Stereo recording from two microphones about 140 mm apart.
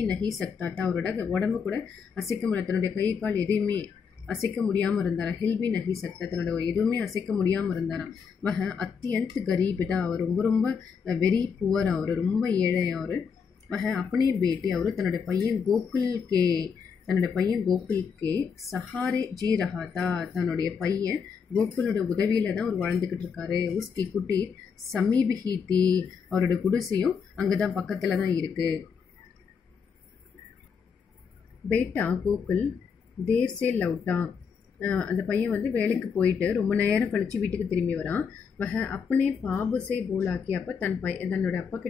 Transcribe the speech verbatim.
नहीं सकता था, அவரோட உடம்பு கூட அசைக்க முடியல, தன்னுடைய கை கால் எதையுமே அசைக்க முடியாமல் இருந்தாராம். ஹில் भी नहीं सकता, தன்னோட எதுவுமே அசைக்க முடியாமல் இருந்தாராம். வஹ அத்தியந்த் கரீப் தான், அவர் ரொம்ப ரொம்ப வெரி புவர், அவர் ரொம்ப ஏழை. அவர் வஹ अपने बेटे, அவர் தன்னோட பையன் கோகுல் கே தன்னோட பையன் கோகுல் கே சஹாரே ஜீ ரஹா தா, தன்னுடைய பையன் கோகுலோட உதவியில் தான் அவர் வாழ்ந்துக்கிட்டு இருக்காரு. உஸ்கி குட்டி சமீப் ஹி தி, அவரோட குடிசையும் அங்கே தான் பக்கத்தில் தான் இருக்குது. பேட்டா கோகுல் தேர் சே லவுட்டா, அந்த பையன் வந்து வேலைக்கு போயிட்டு ரொம்ப நேரம் கழித்து வீட்டுக்கு திரும்பி வரான். வஹ அப்பனே பாபு சே போலாக்கி, அப்போ தன் பையன் தன்னோட அப்பா கிட்ட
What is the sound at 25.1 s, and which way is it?
Speech, 25° right (ahead or behind).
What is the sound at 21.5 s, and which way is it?
Speech, 10° left (ahead or behind).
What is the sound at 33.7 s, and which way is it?
Speech, 15° left (ahead or behind).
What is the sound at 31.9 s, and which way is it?
Speech, 10° left (ahead or behind).